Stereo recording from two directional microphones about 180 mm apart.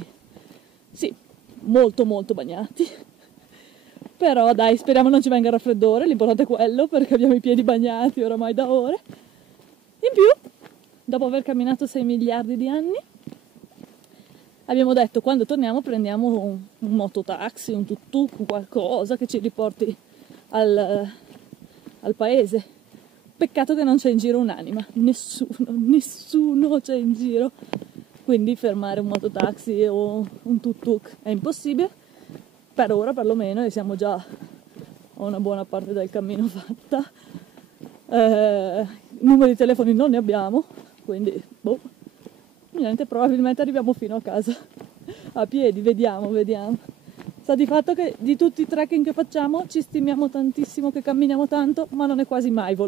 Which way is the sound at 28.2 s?
30° left (ahead or behind).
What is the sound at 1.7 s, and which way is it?
Speech, 30° left (ahead or behind).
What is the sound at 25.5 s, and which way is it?
Speech, 25° left (ahead or behind).